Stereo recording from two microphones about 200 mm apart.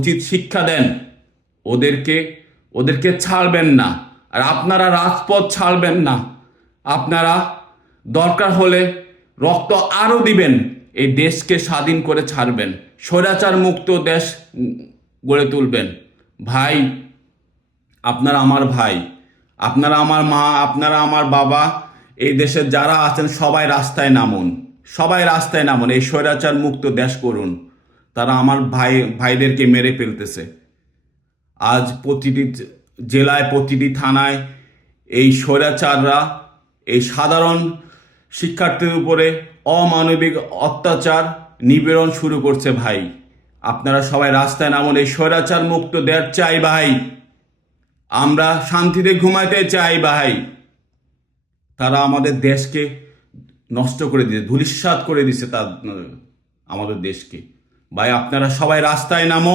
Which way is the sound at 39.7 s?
10° left (ahead or behind).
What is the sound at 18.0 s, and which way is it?
A man's voice, 10° left (ahead or behind).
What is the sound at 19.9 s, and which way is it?
Speech, 10° left (ahead or behind).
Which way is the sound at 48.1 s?
10° left (ahead or behind).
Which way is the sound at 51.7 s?
10° left (ahead or behind).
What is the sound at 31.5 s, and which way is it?
A man's voice, 10° left (ahead or behind).